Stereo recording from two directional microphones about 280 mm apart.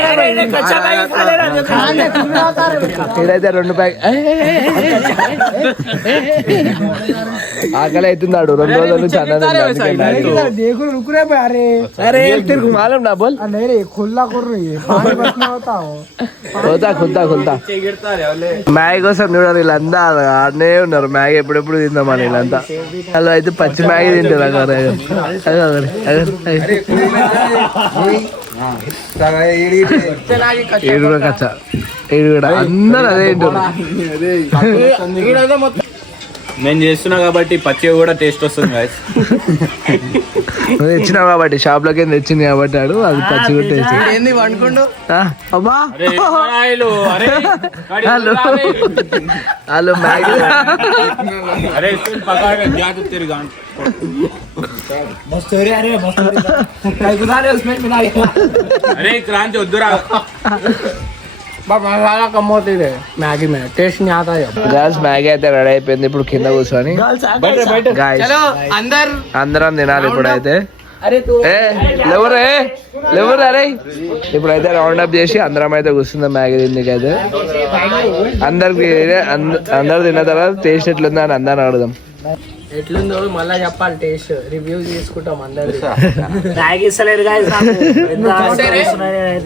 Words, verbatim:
ఇక్కడైతే రెండు ప్యాక్ ఆకలి అవుతున్నాడు రెండు రోజుల నుంచి అన్నది మాలం నా బోల్ ఖుల్తా ఖుల్తా ఖుల్తా మ్యాగీ కోసం చూడాలి వీళ్ళంతా ఆడనే ఉన్నారు మ్యాగీ ఎప్పుడెప్పుడు తిందామని వీళ్ళంతా వాళ్ళు అయితే పచ్చి మ్యాగీ తింటారు ఏడు కూడా కచ్చా ఏడు కూడా అందరు అదే నేను చేస్తున్నా కాబట్టి పచ్చిగా కూడా టేస్ట్ వస్తుంది తెచ్చినావు కాబట్టి షాప్ లోకి తెచ్చింది కాబట్టి ఆడు అది పచ్చి కూడా టేస్ట్ ఏంది వండుకుంటూ అమ్మా వాళ్ళు మ్యాగీ అరే క్రాంతి వద్దురా మ్యాగీ టేస్ట్ గర్ల్స్ మ్యాగీ అయితే రెడీ అయిపోయింది ఇప్పుడు కింద కూర్చొని అందరం తినాలి ఇప్పుడైతే లేవరే లేవరు అరే ఇప్పుడైతే రౌండ్ అప్ చేసి అందరం అయితే కూర్చుందాం మ్యాగీ తిండికైతే అందరికి అందరు తిన్న తర్వాత టేస్ట్ ఎట్లుందా అని అందరం అడుగుదాం ఎట్లుందో మళ్ళా చెప్పాలి టేస్ట్ రివ్యూ తీసుకుంటాం అందరు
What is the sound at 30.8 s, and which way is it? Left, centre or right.
Speech, centre.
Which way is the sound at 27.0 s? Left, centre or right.
Left.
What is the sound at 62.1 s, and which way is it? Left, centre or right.
Speech, centre.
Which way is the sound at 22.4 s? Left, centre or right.
Centre.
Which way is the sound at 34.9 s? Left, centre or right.
Right.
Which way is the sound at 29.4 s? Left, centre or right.
Left.